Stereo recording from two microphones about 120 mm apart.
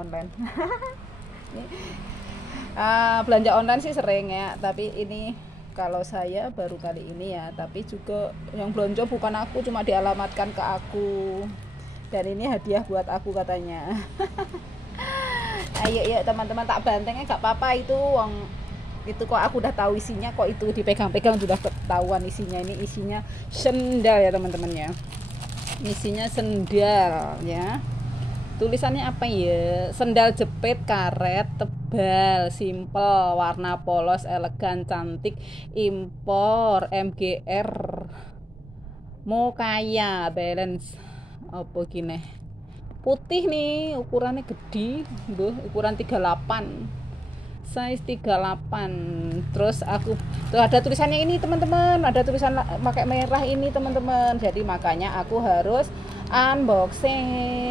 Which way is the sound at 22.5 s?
15° left (ahead or behind).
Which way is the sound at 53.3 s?
40° right (ahead or behind).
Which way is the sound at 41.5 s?
Centre (ahead or behind).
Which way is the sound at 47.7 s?
5° right (ahead or behind).